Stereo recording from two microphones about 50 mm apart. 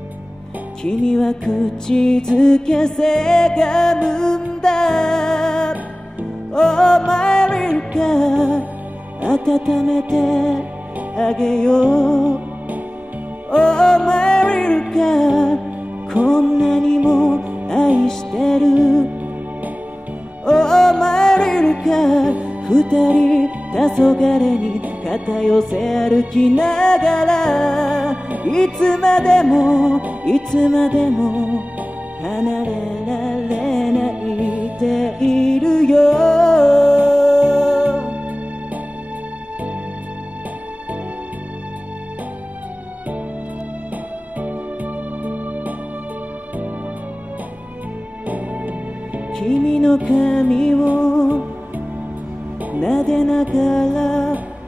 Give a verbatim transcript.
君は口づけせがむんだ。 Oh my little girl 温めてあげよう。 Oh my little girl こんなにも愛してる。 Oh my little girl 二人黄昏に肩寄せ歩きながら、いつまでもいつまでも離れられないでいるよ。君の髪を撫でながら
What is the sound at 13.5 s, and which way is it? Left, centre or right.
Music, centre.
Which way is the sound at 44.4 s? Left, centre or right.
Right.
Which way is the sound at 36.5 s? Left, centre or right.
Centre.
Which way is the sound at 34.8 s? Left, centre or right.
Centre.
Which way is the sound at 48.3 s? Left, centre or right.
Right.